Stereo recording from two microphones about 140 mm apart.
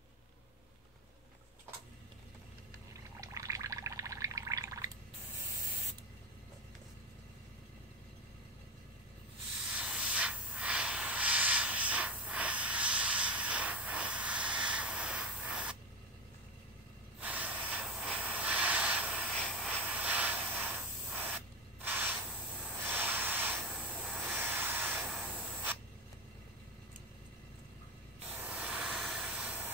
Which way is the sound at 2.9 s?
25° right (ahead or behind).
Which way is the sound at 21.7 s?
15° right (ahead or behind).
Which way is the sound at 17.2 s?
10° right (ahead or behind).